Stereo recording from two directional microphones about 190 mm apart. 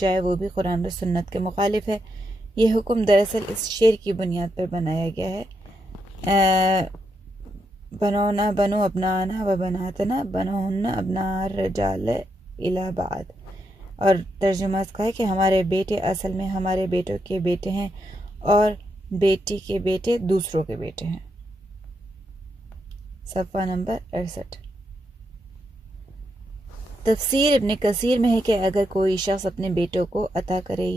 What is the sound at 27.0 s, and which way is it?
A woman's voice, 20° right (ahead or behind).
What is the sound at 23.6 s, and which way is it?
A woman's voice, 25° right (ahead or behind).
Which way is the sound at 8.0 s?
25° right (ahead or behind).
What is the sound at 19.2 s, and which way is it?
A woman's voice, 20° right (ahead or behind).